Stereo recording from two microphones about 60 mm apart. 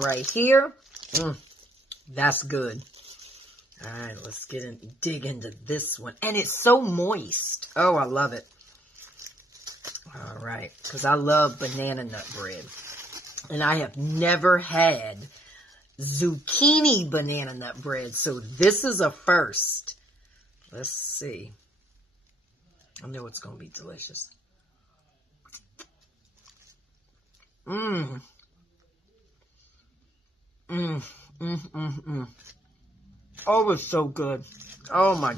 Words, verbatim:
right here. Mm, that's good. All right, let's get in, dig into this one. And it's so moist. Oh, I love it. All right, because I love banana nut bread. And I have never had zucchini banana nut bread. So this is a first. Let's see. I know it's going to be delicious. Mmm. Mmm. Mmm. Mmm. Mmm. Oh, it's so good. Oh, my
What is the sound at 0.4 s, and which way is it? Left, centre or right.
Speech, left.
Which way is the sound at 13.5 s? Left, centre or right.
Left.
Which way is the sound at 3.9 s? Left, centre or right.
Left.